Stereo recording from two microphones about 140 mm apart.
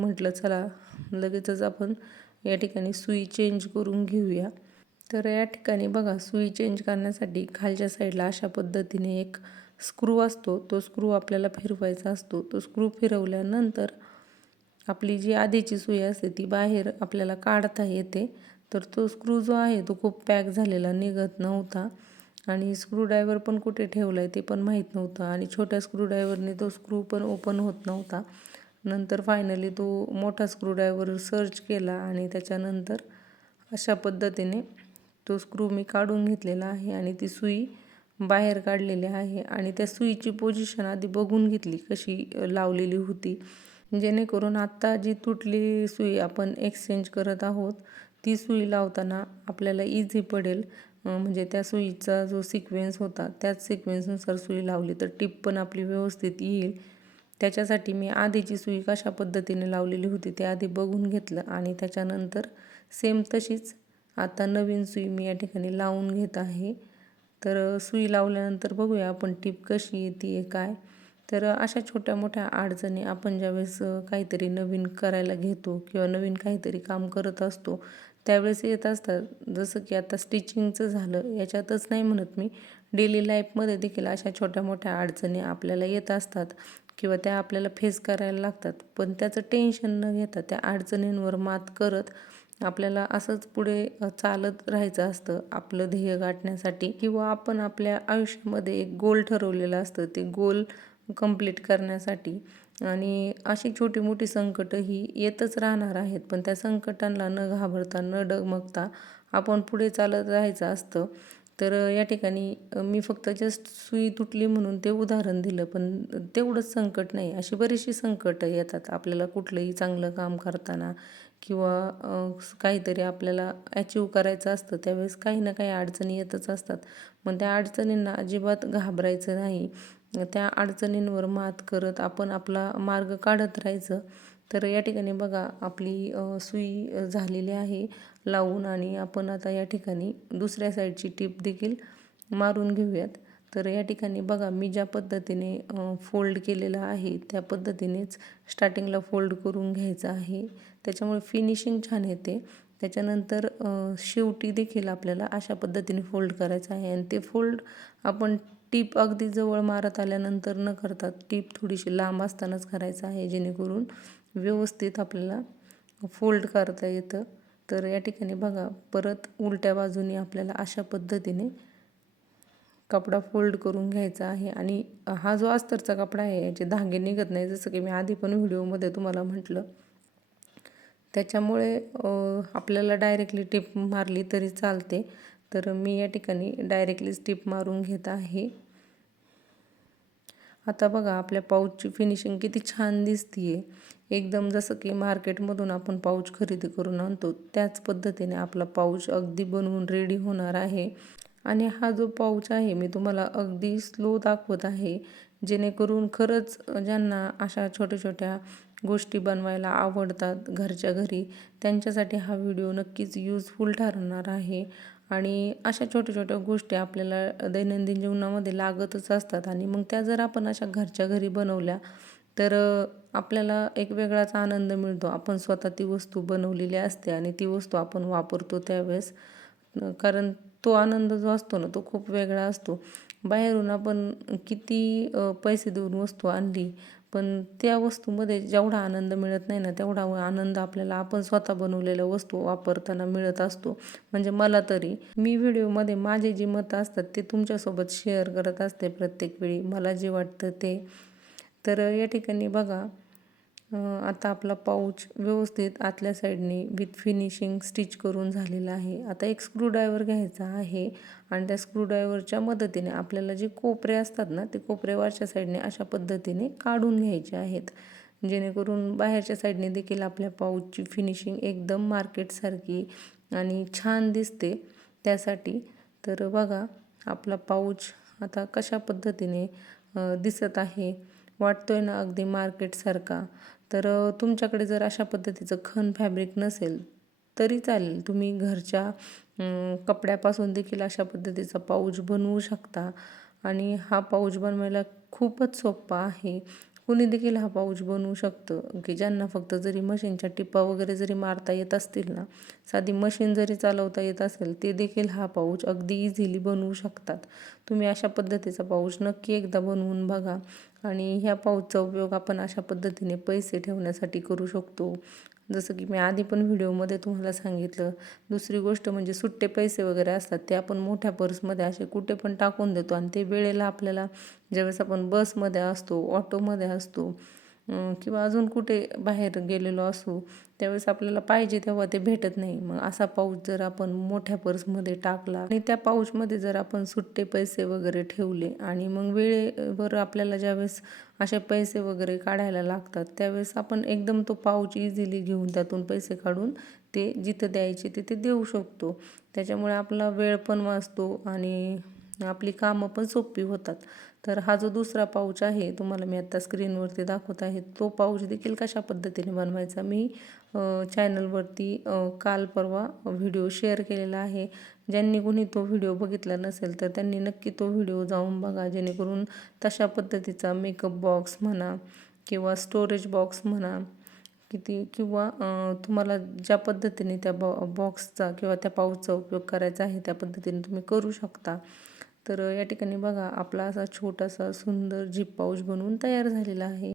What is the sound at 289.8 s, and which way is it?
A woman's voice, 25° right (ahead or behind).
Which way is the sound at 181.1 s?
25° right (ahead or behind).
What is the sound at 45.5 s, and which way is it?
Speech, 25° right (ahead or behind).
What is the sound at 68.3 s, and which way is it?
A woman's voice, 25° right (ahead or behind).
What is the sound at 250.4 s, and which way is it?
A woman's voice, 20° right (ahead or behind).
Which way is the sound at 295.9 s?
25° right (ahead or behind).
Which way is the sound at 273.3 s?
20° right (ahead or behind).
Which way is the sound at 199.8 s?
25° right (ahead or behind).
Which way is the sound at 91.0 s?
25° right (ahead or behind).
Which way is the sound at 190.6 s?
25° right (ahead or behind).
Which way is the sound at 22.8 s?
30° right (ahead or behind).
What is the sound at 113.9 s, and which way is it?
Speech, 25° right (ahead or behind).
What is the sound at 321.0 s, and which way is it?
A woman's voice, 25° right (ahead or behind).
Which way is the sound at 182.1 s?
20° right (ahead or behind).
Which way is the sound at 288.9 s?
10° right (ahead or behind).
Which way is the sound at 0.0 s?
30° right (ahead or behind).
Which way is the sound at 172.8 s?
30° right (ahead or behind).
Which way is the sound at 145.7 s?
15° right (ahead or behind).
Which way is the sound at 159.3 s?
20° right (ahead or behind).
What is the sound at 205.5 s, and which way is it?
A woman's voice, 25° right (ahead or behind).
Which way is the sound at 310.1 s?
25° right (ahead or behind).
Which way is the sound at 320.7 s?
15° right (ahead or behind).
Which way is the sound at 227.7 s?
25° right (ahead or behind).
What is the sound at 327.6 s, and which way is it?
Speech, 15° right (ahead or behind).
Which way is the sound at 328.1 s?
25° right (ahead or behind).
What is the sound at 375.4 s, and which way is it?
A woman's voice, 10° right (ahead or behind).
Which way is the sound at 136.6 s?
25° right (ahead or behind).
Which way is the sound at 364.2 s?
25° right (ahead or behind).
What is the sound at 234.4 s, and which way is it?
Speech, 30° right (ahead or behind).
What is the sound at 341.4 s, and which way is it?
Speech, 25° right (ahead or behind).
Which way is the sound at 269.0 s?
20° right (ahead or behind).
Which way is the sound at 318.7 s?
25° right (ahead or behind).